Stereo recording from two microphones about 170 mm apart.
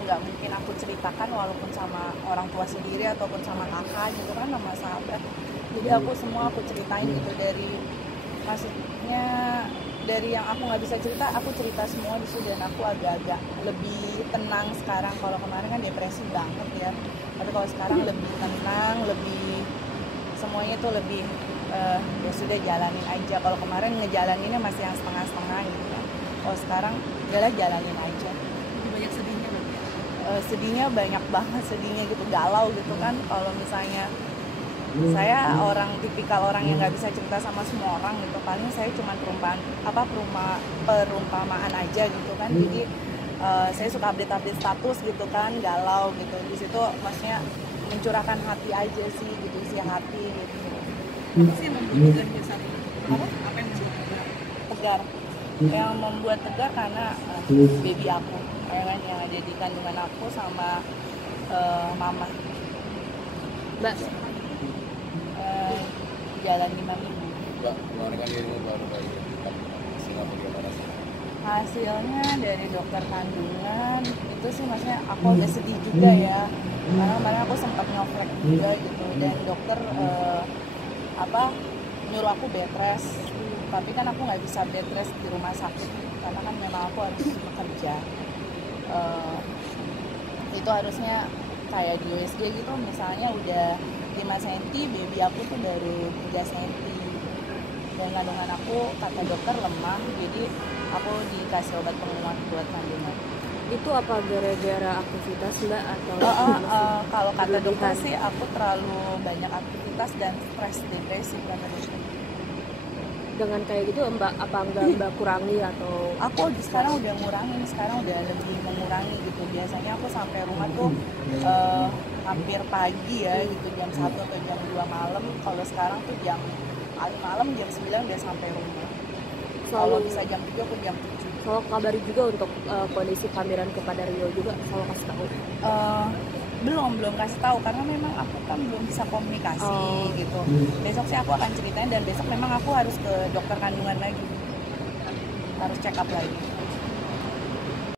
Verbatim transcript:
nggak mungkin aku ceritakan walaupun sama orang tua sendiri ataupun sama kakak gitu kan, sama sahabat. Jadi aku semua aku ceritain gitu, dari maksudnya dari yang aku nggak bisa cerita aku cerita semua di situ, dan aku agak-agak lebih tenang sekarang. Kalau kemarin kan depresi banget ya, tapi kalau sekarang lebih tenang, lebih semuanya tuh lebih uh, ya sudah jalanin aja. Kalau kemarin ngejalaninnya masih yang setengah-setengah gitu kan, kalau sekarang udahlah jalanin aja. Banyak sedihnya berarti ya? Uh, sedihnya banyak banget, sedihnya gitu, galau gitu kan. Kalau misalnya saya orang tipikal orang yang nggak bisa cerita sama semua orang gitu, paling saya cuma perumpamaan apa perumah, perumpamaan aja gitu kan. Jadi uh, saya suka update-update status gitu kan, galau gitu. Di situ maksudnya mencurahkan hati aja sih gitu, isi hati gitu. Apa sih yang membuat tegar saat ini? Apa? Apa yang membuat tegar? Tegar. Yang membuat tegar karena uh, baby aku, ya kan, yang ada di kandungan aku sama uh, mama. Mbak, jalan lima minggu. Mbak, mengeluarkan ilmu baru dari hasilnya bagaimana sih? Hasilnya dari dokter kandungan itu sih maksudnya aku agak sedih juga ya, karena kemarin aku sempat ngeflek juga gitu, dan dokter eh, apa nyuruh aku bed rest, tapi kan aku nggak bisa bed rest di rumah sakit karena kan memang aku harus bekerja. Eh, itu harusnya kayak di U S G gitu, misalnya udah lima sentimeter, baby aku tuh baru tiga sentimeter, dan kandungan aku kata dokter lemah, jadi aku dikasih obat penguat buat kandungan. Itu apa gara-gara aktivitas Mbak atau? Uh, uh, uh, kalau kata dokter sih aku terlalu banyak aktivitas dan stres, depresi kata dokter. Dengan kayak gitu Mbak, apa Mbak, Mbak kurangi atau? Aku sekarang udah ngurangin, sekarang udah lebih mengurangi gitu. Biasanya aku sampai rumah tuh uh, hampir pagi ya gitu, jam satu atau jam dua malam. Kalau sekarang tuh jam paling malam jam sembilan udah sampai rumah. Kalau bisa jam tujuh aku jam tujuh. Selalu kabari juga untuk uh, kondisi kehamilan kepada Rio juga, selalu kasih tahu? Uh, belum, belum kasih tahu karena memang aku kan belum bisa komunikasi oh. gitu. Besok sih aku akan ceritain, dan besok memang aku harus ke dokter kandungan lagi, harus check up lagi.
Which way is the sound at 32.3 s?
15° left (ahead or behind).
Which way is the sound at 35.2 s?
15° left (ahead or behind).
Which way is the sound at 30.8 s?
20° left (ahead or behind).